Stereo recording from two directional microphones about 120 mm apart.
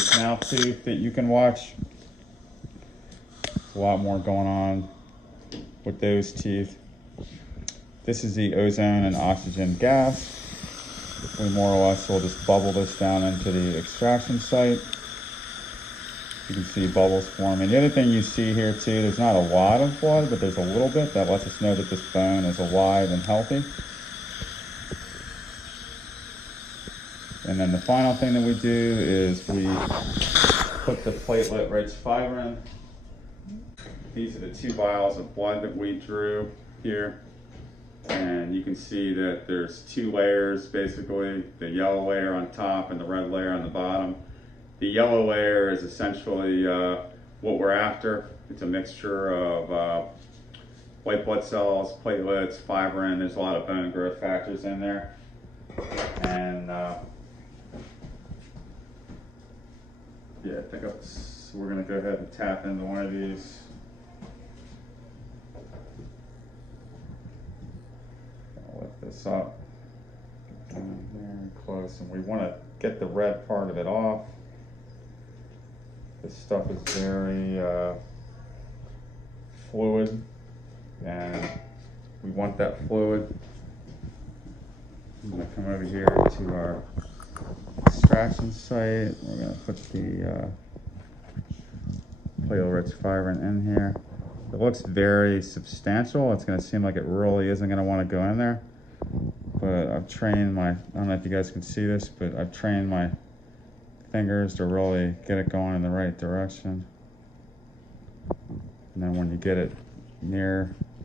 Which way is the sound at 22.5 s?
15° right (ahead or behind).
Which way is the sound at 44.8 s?
15° right (ahead or behind).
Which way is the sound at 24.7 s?
Centre (ahead or behind).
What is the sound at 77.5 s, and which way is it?
Speech, centre (ahead or behind).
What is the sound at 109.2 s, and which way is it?
Speech, 10° left (ahead or behind).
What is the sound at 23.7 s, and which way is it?
Music, 15° right (ahead or behind).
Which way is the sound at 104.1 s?
10° left (ahead or behind).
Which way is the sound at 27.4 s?
10° left (ahead or behind).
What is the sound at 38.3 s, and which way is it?
Speech, 15° right (ahead or behind).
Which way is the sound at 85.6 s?
10° right (ahead or behind).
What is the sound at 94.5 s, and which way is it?
Speech, 25° right (ahead or behind).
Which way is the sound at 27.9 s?
20° left (ahead or behind).